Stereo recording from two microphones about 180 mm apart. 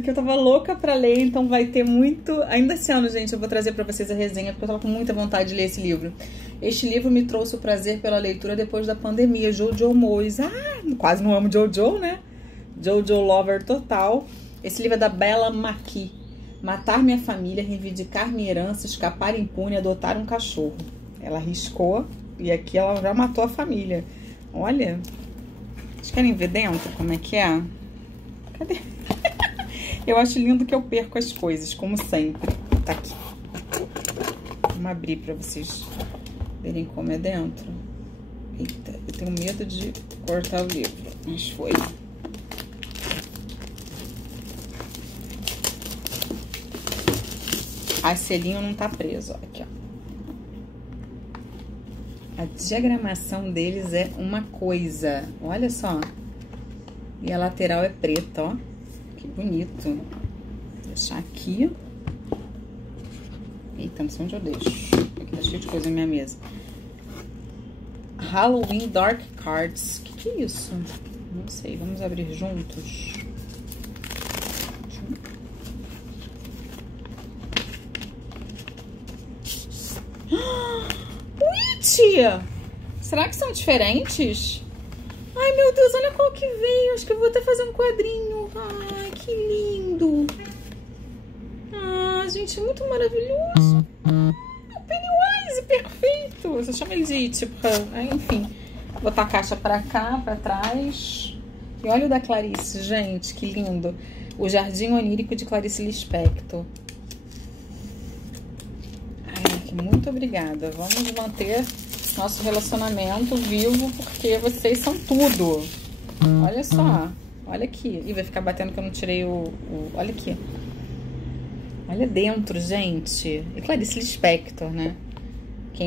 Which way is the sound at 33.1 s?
20° left (ahead or behind).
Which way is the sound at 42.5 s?
15° right (ahead or behind).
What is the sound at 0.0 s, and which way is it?
A woman's voice, 15° right (ahead or behind).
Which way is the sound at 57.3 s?
15° right (ahead or behind).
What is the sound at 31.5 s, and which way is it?
Speech, 10° right (ahead or behind).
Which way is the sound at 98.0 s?
20° left (ahead or behind).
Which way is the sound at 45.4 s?
25° right (ahead or behind).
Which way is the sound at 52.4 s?
15° right (ahead or behind).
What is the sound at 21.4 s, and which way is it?
Speech, 20° right (ahead or behind).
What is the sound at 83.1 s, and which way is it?
A woman's voice, 15° right (ahead or behind).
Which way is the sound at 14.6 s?
15° right (ahead or behind).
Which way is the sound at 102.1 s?
15° right (ahead or behind).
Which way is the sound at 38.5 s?
20° right (ahead or behind).